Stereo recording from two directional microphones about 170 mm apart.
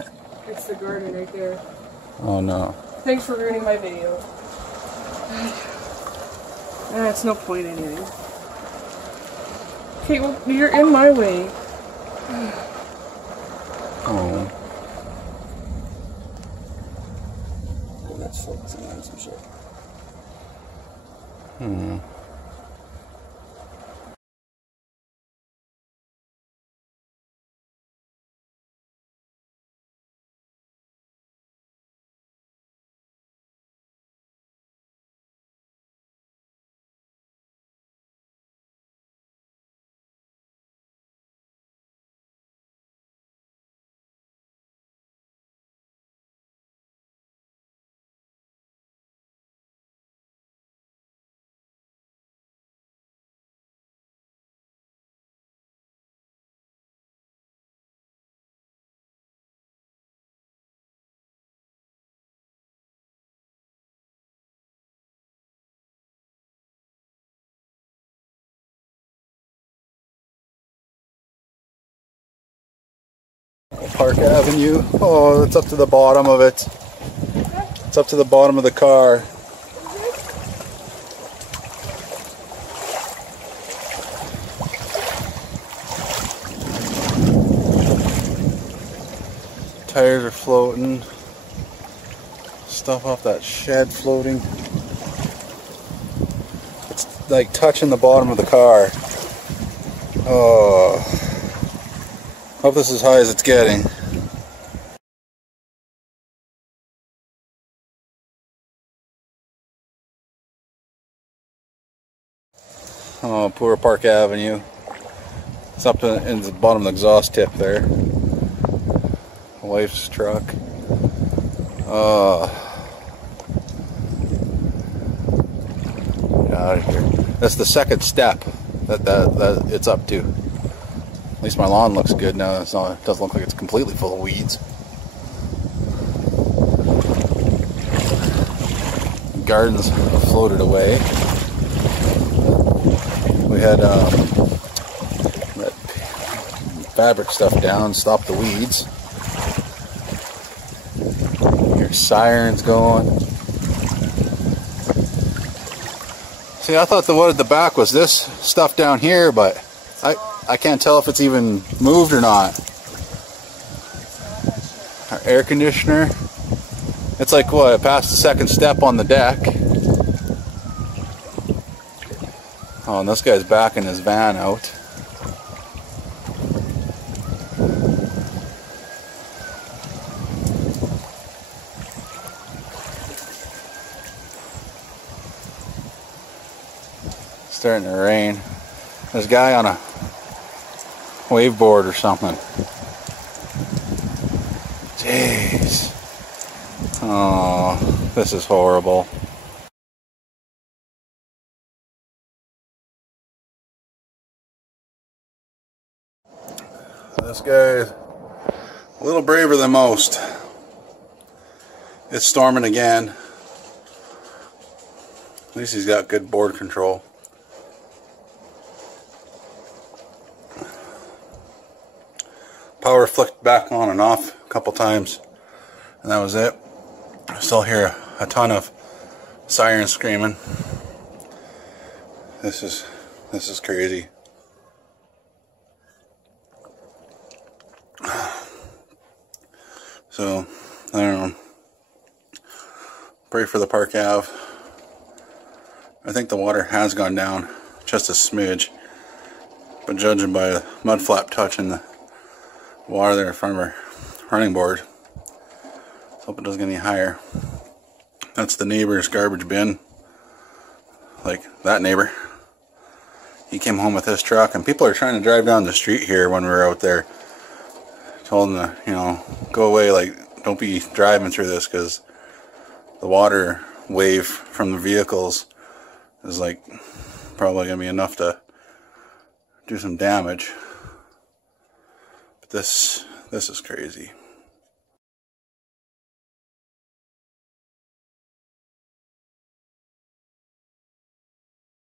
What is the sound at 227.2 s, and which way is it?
Speech, 10° left (ahead or behind).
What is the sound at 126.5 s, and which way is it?
Boat, 15° left (ahead or behind).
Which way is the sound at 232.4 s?
Centre (ahead or behind).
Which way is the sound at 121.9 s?
15° left (ahead or behind).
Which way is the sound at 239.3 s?
Centre (ahead or behind).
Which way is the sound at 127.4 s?
15° left (ahead or behind).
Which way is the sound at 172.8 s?
10° left (ahead or behind).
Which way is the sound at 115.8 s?
10° left (ahead or behind).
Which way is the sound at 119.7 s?
10° left (ahead or behind).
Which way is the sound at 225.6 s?
10° left (ahead or behind).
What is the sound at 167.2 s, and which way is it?
Speech, 10° left (ahead or behind).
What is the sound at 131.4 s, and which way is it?
Speech, 15° left (ahead or behind).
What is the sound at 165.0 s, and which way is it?
Speech, 10° left (ahead or behind).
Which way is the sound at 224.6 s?
10° left (ahead or behind).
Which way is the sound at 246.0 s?
5° left (ahead or behind).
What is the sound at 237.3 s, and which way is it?
Chewing, centre (ahead or behind).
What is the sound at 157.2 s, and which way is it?
Speech, 10° left (ahead or behind).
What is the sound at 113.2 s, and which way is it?
Speech, 5° left (ahead or behind).